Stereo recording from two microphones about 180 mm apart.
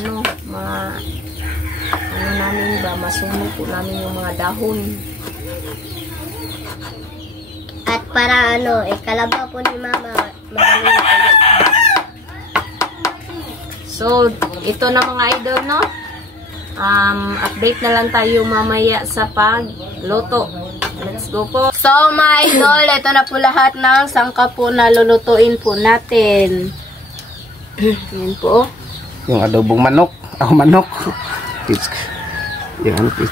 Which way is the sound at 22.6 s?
5° left (ahead or behind).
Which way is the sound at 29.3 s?
10° right (ahead or behind).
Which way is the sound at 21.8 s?
5° left (ahead or behind).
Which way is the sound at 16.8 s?
15° right (ahead or behind).